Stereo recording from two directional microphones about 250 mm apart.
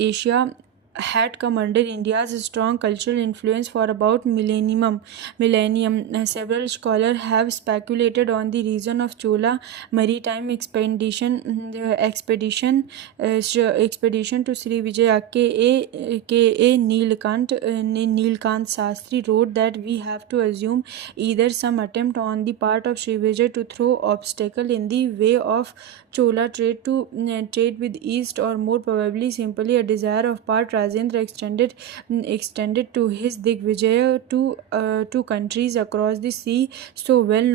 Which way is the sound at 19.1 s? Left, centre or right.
Right.